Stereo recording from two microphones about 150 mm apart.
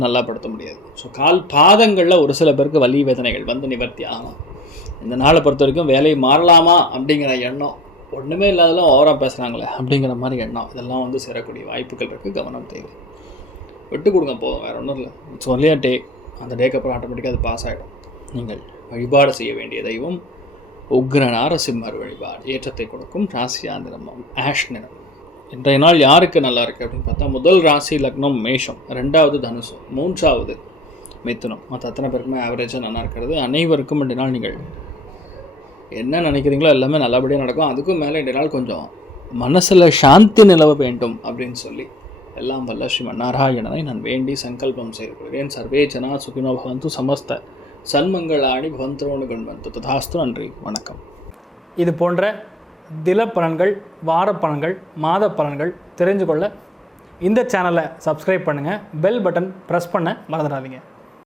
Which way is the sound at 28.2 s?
45° left (ahead or behind).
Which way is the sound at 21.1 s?
50° left (ahead or behind).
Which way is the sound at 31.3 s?
45° left (ahead or behind).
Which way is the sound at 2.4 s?
45° left (ahead or behind).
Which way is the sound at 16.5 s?
75° left (ahead or behind).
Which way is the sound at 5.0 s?
55° left (ahead or behind).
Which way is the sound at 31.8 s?
70° left (ahead or behind).